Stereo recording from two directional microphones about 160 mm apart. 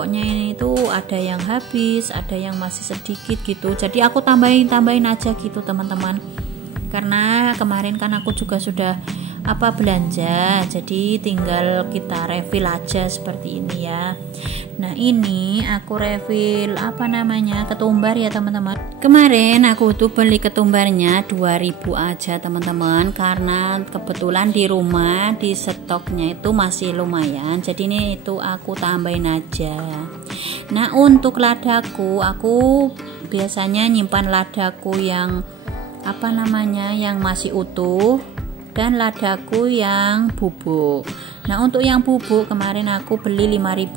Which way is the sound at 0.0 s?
40° right (ahead or behind).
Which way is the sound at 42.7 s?
40° right (ahead or behind).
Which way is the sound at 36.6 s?
30° right (ahead or behind).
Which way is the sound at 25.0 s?
45° right (ahead or behind).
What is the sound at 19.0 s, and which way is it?
A woman's voice, 50° right (ahead or behind).